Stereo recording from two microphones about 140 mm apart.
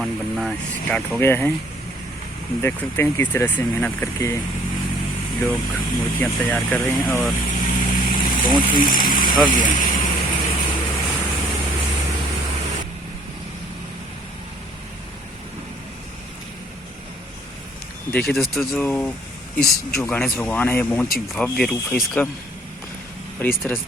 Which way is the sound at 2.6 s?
15° left (ahead or behind).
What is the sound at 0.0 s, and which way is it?
Speech, centre (ahead or behind).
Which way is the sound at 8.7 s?
80° left.